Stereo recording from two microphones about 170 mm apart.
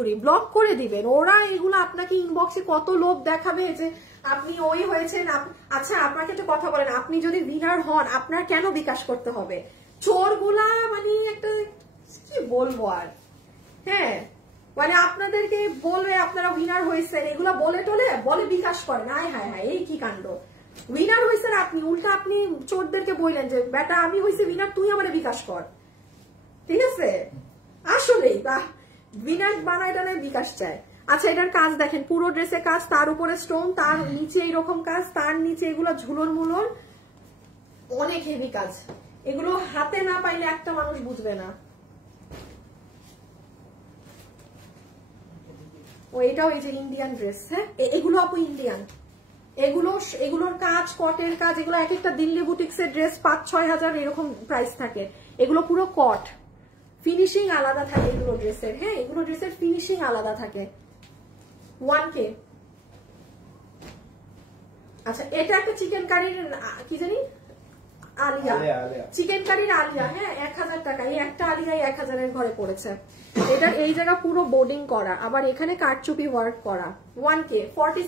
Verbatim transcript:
Block করে দিবেন। ওরা এগুলো আপনাকে ইনবক্সে কত লোভ দেখাবে যে আপনি ওই হয়েছেন। আচ্ছা আপনাকে একটা কথা বলেন, আপনি যদি উইনার হন আপনার কেন বিকাশ করতে হবে? চোরগুলা মানে একটা কি বলবো আর, হ্যাঁ মানে আপনাদেরকে বলবে আপনারা উইনার হয়েছেন, এগুলা বলে টোলে বলে বিকাশ করেন। হায় হায় হায়, এই কি কাণ্ড! উইনার হয়েছেন আপনি, উল্টা আপনি চোরদেরকে বললেন যে বেটা আমি হয়েছি উইনার, তুই আমার বিকাশ কর। ঠিক আছে, আসলেই বাহ, উইনার বানায় টানায় বিকাশ চায়। আচ্ছা এটার কাজ দেখেন, পুরো ড্রেসে কাজ, তার উপরে স্টোন, তার নিচে এইরকম কাজ, তার নিচে এগুলো ঝুলর মুলর, অনেক হেভি কাজ। এগুলো হাতে না পাইলে একটা মানুষ বুঝবে না। ও এটাও এই যে ইন্ডিয়ান ড্রেস, হ্যাঁ এগুলো আপু ইন্ডিয়ান, এগুলো এগুলোর কাজ কটের কাজ, এগুলো এক একটা দিল্লি বুটিক্সের ড্রেস পাঁচ ছয় হাজার এরকম প্রাইস থাকে। এগুলো পুরো কট, ফিনিশিং আলাদা থাকে এগুলো ড্রেসের, হ্যাঁ এগুলো ড্রেসের ফিনিশিং আলাদা থাকে। ওয়ান কে। আচ্ছা এটা একটা চিকেন কারির কি জানি আলিয়া, চিকেন কারির আলিয়া, হ্যাঁ এক হাজার টাকা। এই একটা আলিয়াই এক হাজারের ঘরে পড়েছে। এটা এই জায়গা পুরো বোর্ডিং করা, আবার এখানে কারচুপি ওয়ার্ক করা। ওয়ান কে ফর্টি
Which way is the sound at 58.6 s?
15° left (ahead or behind).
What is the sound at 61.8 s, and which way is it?
A woman's voice, 15° left (ahead or behind).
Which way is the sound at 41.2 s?
15° left (ahead or behind).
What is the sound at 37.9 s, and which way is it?
A woman's voice, 15° left (ahead or behind).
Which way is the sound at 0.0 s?
10° left (ahead or behind).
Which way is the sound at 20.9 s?
15° left (ahead or behind).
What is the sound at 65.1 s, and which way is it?
A woman's voice, 15° left (ahead or behind).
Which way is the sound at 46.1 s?
15° left (ahead or behind).